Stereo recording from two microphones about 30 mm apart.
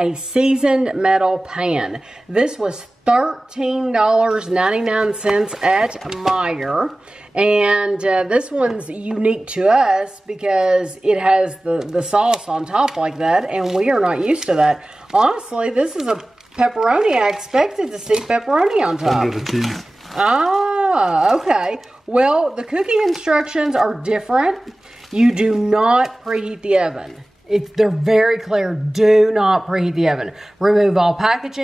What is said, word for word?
a seasoned metal pan. This was thirteen ninety-nine at Meijer, and uh, this one's unique to us because it has the, the sauce on top like that, and we are not used to that. Honestly, this is a pepperoni. I expected to see pepperoni on top. Under the cheese. Ah, okay. Well, the cooking instructions are different. You do not preheat the oven. It, they're very clear. Do not preheat the oven. Remove all packaging.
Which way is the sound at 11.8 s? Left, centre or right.
Right.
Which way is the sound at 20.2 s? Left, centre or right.
Centre.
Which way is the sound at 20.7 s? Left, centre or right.
Right.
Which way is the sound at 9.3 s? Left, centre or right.
Right.